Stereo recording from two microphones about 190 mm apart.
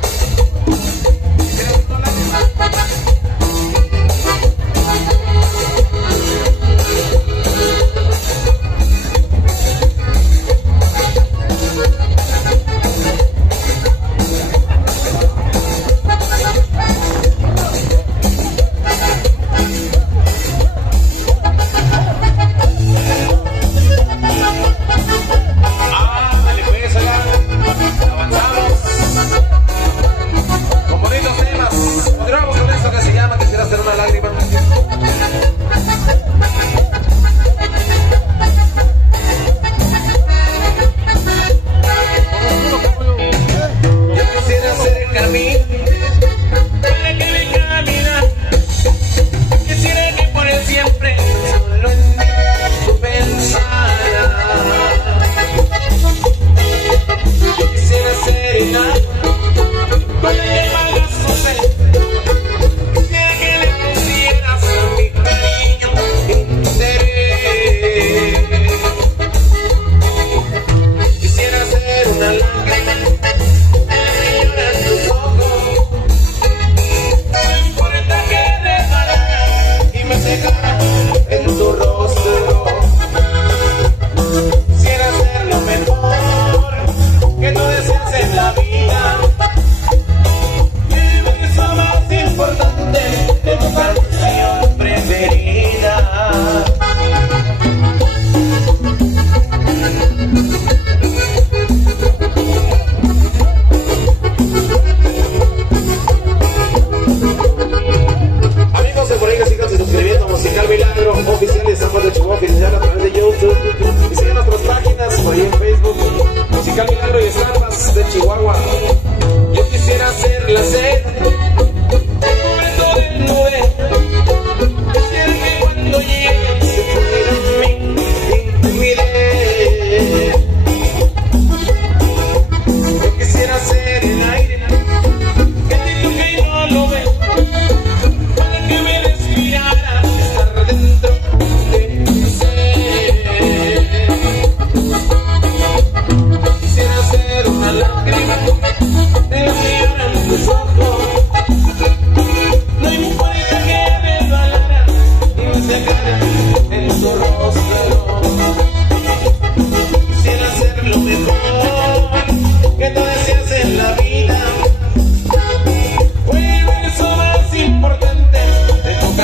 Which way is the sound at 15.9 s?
60° left (ahead or behind).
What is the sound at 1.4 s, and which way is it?
Music, 55° left (ahead or behind).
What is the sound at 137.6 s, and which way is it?
Music, 35° left (ahead or behind).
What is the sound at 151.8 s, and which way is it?
Music, 35° left (ahead or behind).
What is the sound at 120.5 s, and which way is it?
Music, 30° left (ahead or behind).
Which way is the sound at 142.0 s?
30° left (ahead or behind).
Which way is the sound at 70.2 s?
55° left (ahead or behind).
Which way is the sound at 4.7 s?
55° left (ahead or behind).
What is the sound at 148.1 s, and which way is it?
Music, 30° left (ahead or behind).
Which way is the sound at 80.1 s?
45° left (ahead or behind).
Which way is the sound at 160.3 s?
40° left (ahead or behind).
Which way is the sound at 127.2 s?
35° left (ahead or behind).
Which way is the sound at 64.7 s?
60° left (ahead or behind).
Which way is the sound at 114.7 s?
40° left (ahead or behind).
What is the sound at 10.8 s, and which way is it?
Music, 60° left (ahead or behind).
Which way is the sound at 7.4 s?
60° left (ahead or behind).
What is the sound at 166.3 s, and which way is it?
Music, 40° left (ahead or behind).